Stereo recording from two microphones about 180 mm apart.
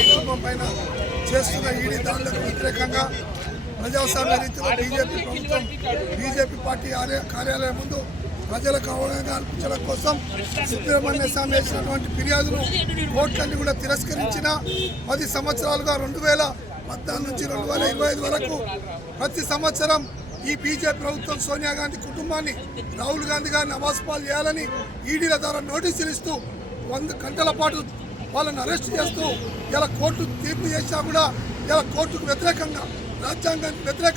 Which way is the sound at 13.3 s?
5° right (ahead or behind).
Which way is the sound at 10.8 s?
20° right (ahead or behind).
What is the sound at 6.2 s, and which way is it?
A man's voice, 5° right (ahead or behind).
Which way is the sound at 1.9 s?
Centre (ahead or behind).